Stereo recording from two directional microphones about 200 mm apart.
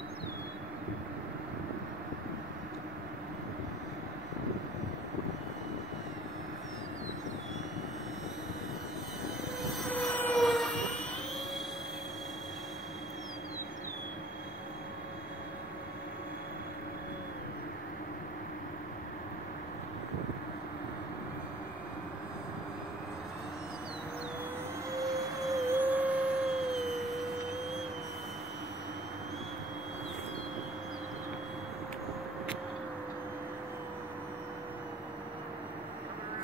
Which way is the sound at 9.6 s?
Centre (ahead or behind).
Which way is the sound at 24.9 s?
15° right (ahead or behind).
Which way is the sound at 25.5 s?
10° right (ahead or behind).